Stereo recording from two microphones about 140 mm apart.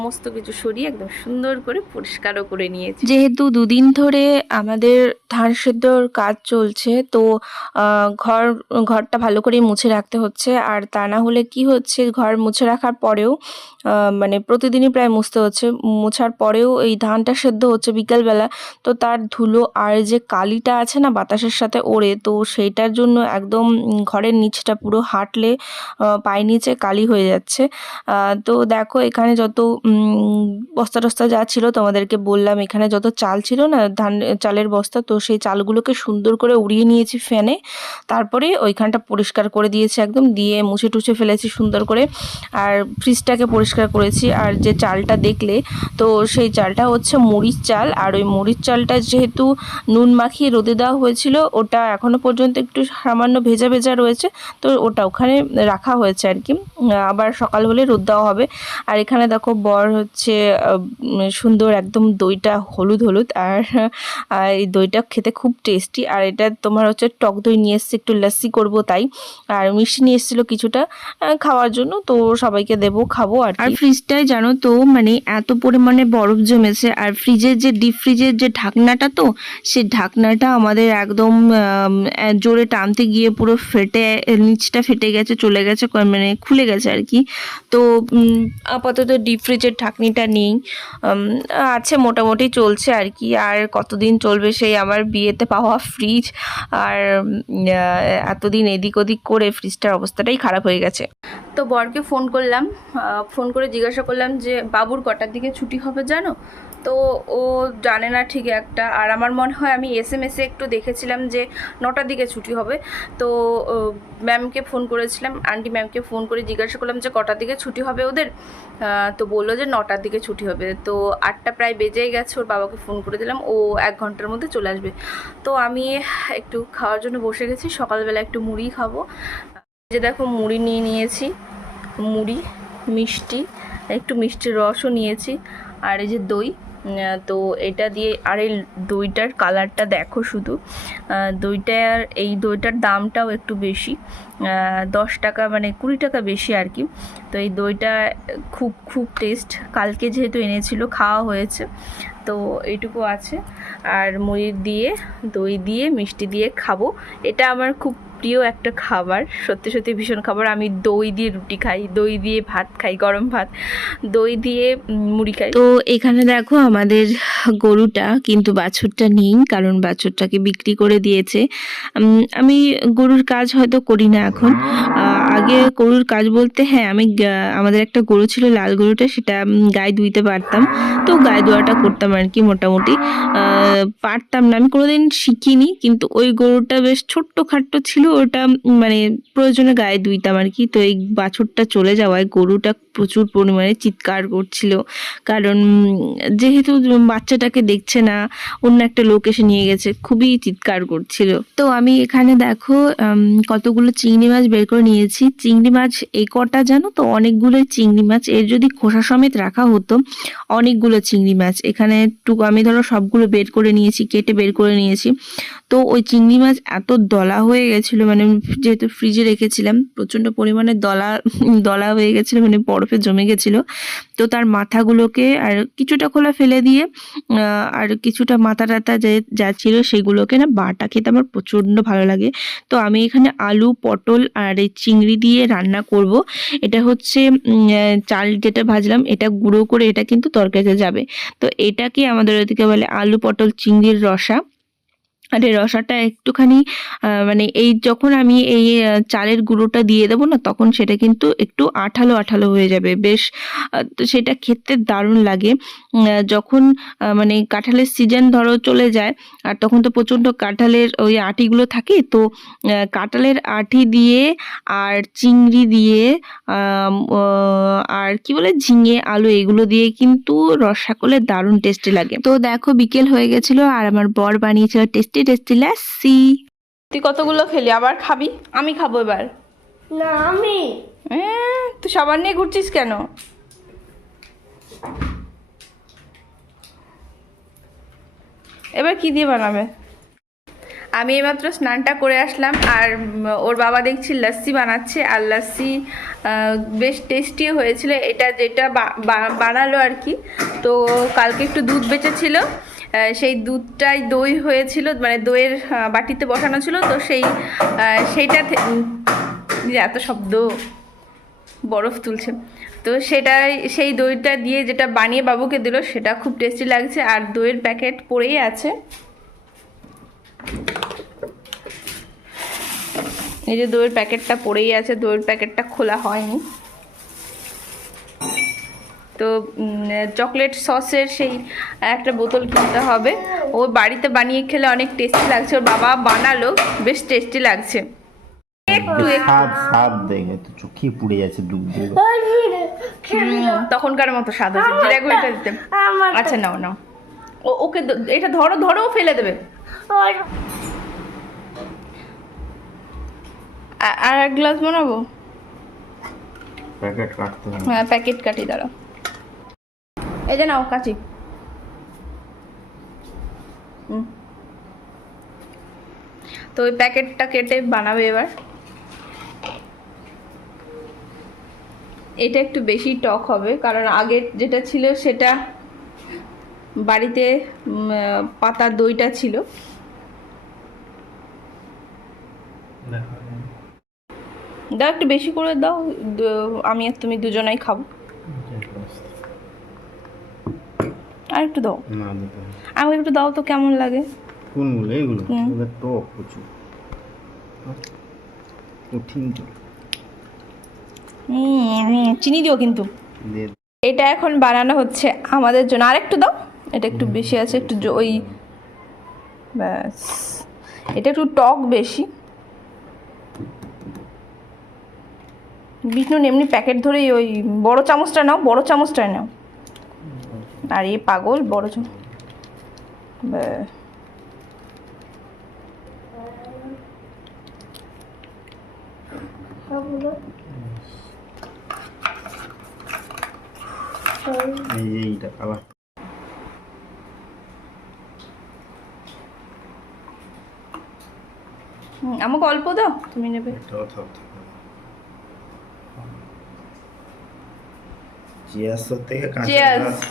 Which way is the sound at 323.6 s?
Centre (ahead or behind).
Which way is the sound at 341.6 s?
5° right (ahead or behind).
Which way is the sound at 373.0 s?
20° left (ahead or behind).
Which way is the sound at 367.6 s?
20° left (ahead or behind).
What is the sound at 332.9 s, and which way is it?
A woman's voice, 5° left (ahead or behind).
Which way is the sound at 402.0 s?
60° right (ahead or behind).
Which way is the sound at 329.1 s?
5° right (ahead or behind).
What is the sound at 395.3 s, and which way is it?
Speech, 10° right (ahead or behind).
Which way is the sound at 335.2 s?
20° right (ahead or behind).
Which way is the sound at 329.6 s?
20° right (ahead or behind).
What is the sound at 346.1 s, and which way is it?
A woman's voice, 10° left (ahead or behind).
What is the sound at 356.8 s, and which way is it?
Speech, 10° left (ahead or behind).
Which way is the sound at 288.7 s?
10° right (ahead or behind).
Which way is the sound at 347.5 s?
Centre (ahead or behind).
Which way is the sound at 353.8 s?
5° left (ahead or behind).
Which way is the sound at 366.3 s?
5° left (ahead or behind).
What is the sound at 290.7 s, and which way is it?
A woman's voice, 5° right (ahead or behind).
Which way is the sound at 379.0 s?
35° left (ahead or behind).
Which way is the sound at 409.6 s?
Centre (ahead or behind).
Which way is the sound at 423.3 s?
5° left (ahead or behind).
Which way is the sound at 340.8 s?
90° right.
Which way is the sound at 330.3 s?
Centre (ahead or behind).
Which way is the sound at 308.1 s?
10° right (ahead or behind).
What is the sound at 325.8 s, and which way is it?
Speech, 5° right (ahead or behind).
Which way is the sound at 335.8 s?
Centre (ahead or behind).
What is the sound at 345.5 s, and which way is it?
A woman's voice, 15° right (ahead or behind).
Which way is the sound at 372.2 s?
35° left (ahead or behind).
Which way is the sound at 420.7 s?
Centre (ahead or behind).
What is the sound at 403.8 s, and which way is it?
A woman's voice, 5° left (ahead or behind).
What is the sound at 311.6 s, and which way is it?
A woman's voice, centre (ahead or behind).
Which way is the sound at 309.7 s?
10° right (ahead or behind).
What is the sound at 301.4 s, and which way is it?
A woman's voice, 5° right (ahead or behind).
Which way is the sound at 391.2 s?
5° right (ahead or behind).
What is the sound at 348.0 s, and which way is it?
A woman's voice, 20° left (ahead or behind).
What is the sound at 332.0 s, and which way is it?
A woman's voice, 15° right (ahead or behind).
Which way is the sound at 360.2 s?
20° right (ahead or behind).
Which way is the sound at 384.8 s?
5° left (ahead or behind).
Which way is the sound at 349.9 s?
25° right (ahead or behind).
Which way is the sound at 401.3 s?
55° right (ahead or behind).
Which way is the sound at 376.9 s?
45° left (ahead or behind).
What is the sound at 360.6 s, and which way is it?
Speech, 5° right (ahead or behind).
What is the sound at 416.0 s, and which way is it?
Speech, centre (ahead or behind).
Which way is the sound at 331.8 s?
Centre (ahead or behind).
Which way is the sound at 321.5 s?
50° right (ahead or behind).